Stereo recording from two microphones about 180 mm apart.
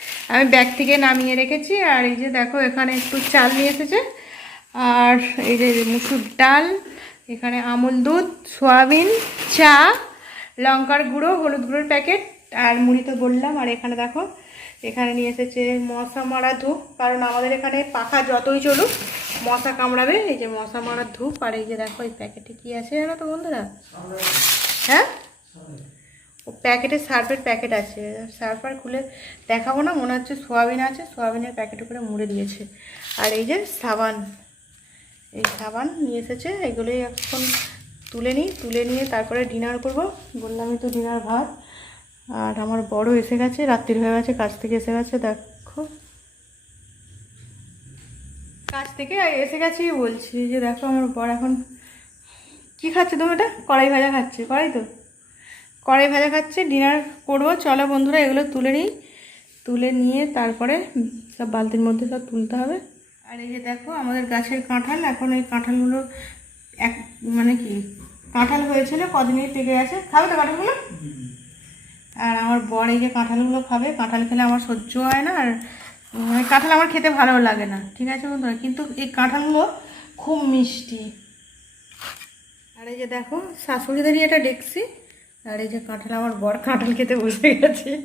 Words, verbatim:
আমি ব্যাগ থেকে নামিয়ে রেখেছি। আর এই যে দেখো এখানে একটু চাল নিয়ে এসেছে, আর এই যে মুসুর ডাল, এখানে আমুল দুধ, সয়াবিন, চা, লঙ্কার গুঁড়ো, হলুদ গুঁড়োর প্যাকেট, আর মুড়ি তো বললাম। আর এখানে দেখো এখানে নিয়ে এসেছে মশা মারা ধূপ, কারণ আমাদের এখানে পাখা যতই চলুক মশা কামড়াবে। এই যে মশা মারার ধূপ। আর এই যে দেখো এই প্যাকেটে কী আছে জানো তো বন্ধুরা? হ্যাঁ, ও প্যাকেটে সার্ফের প্যাকেট আছে। সার্ফ আর খুলে দেখাবো না, মনে হচ্ছে সোয়াবিন আছে, সোয়াবিনের প্যাকেটে করে মুড়ে দিয়েছে। আর এই যে সাবান, এই সাবান নিয়ে এসেছে। এগুলোই এখন তুলে নিই, তুলে নিয়ে তারপরে ডিনার করব। বললামই তো ডিনার ভাত। আর আমার বড় এসে গেছে, রাত্রির হয়ে গেছে, কাজ থেকে এসে গেছে। দেখো কাজ থেকে এসে গেছি বলছি যে দেখো আমার বড় এখন কি খাচ্ছে? তুমি এটা কড়াই ভাজা খাচ্ছে, কড়াই তো কড়াই ভাজা খাচ্ছে। ডিনার করবো, চলো বন্ধুরা এগুলো তুলে নিই, তুলে নিয়ে তারপরে সব বালতির মধ্যে সব তুলতে হবে। আর এই যে দেখো আমাদের গাছের কাঁঠাল, এখন এই কাঁঠালগুলো এক মানে কি কাঁঠাল হয়েছিল কদিনই পেকে গেছে। খাবে তো কাঁঠালগুলো? আর আমার বর এই যে কাঁঠালগুলো খাবে। কাঁঠাল খেলে আমার সহ্য হয় না, আর মানে কাঁঠাল আমার খেতে ভালো লাগে না, ঠিক আছে বন্ধুরা, কিন্তু এই কাঁঠালগুলো খুব মিষ্টি। আর এই যে দেখো শাশুড়িদেরই এটা দেখছি। আর এই যে কাঁঠাল, আমার বর কাঁঠাল খেতে বসে গেছে।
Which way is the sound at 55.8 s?
5° left (ahead or behind).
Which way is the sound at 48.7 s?
5° left (ahead or behind).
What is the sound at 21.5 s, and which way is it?
Speech, 5° left (ahead or behind).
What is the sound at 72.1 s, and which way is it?
A woman's voice, 15° left (ahead or behind).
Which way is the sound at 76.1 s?
20° left (ahead or behind).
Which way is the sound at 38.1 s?
Centre (ahead or behind).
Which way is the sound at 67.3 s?
10° left (ahead or behind).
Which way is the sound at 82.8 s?
5° left (ahead or behind).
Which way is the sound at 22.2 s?
5° left (ahead or behind).